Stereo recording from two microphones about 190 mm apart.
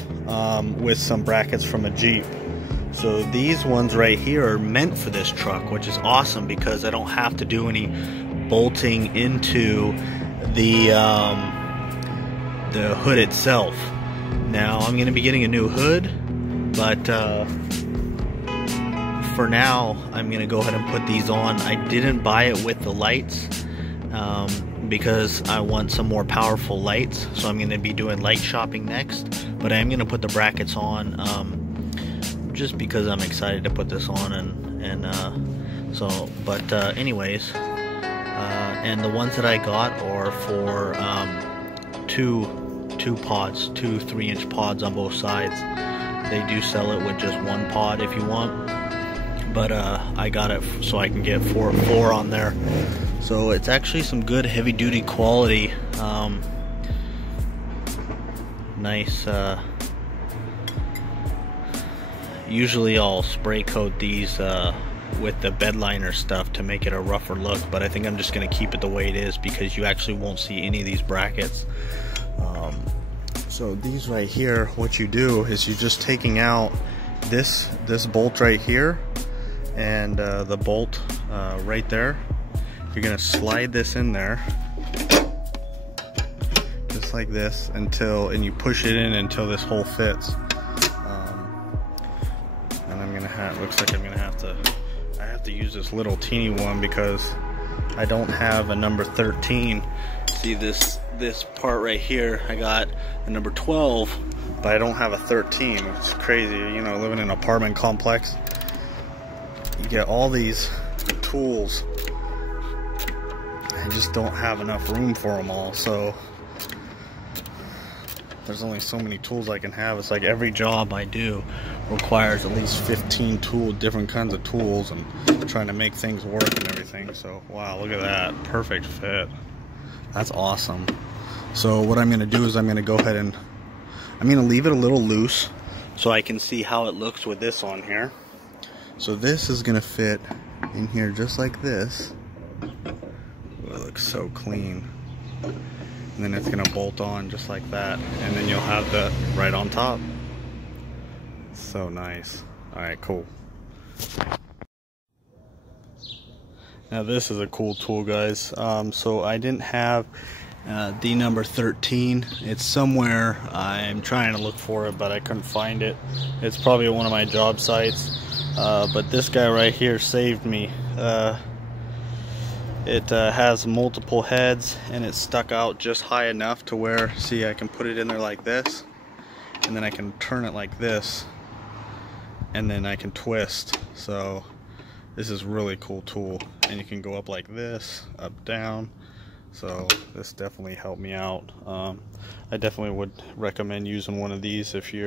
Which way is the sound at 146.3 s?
10° right (ahead or behind).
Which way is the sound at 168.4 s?
Centre (ahead or behind).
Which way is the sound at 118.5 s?
25° right (ahead or behind).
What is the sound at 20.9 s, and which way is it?
Speech, 10° right (ahead or behind).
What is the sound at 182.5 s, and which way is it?
Speech, centre (ahead or behind).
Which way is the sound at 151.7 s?
15° right (ahead or behind).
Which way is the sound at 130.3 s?
25° right (ahead or behind).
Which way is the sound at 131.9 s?
20° right (ahead or behind).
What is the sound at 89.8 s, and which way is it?
Speech, 20° right (ahead or behind).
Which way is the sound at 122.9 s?
20° right (ahead or behind).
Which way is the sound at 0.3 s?
20° right (ahead or behind).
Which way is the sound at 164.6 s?
10° right (ahead or behind).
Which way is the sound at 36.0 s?
5° right (ahead or behind).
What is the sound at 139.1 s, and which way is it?
Speech, 30° right (ahead or behind).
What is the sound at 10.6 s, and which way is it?
Speech, 25° right (ahead or behind).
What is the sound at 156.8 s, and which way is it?
Speech, 5° right (ahead or behind).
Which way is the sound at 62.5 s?
5° right (ahead or behind).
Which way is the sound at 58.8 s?
10° right (ahead or behind).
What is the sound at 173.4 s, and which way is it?
Speech, 5° right (ahead or behind).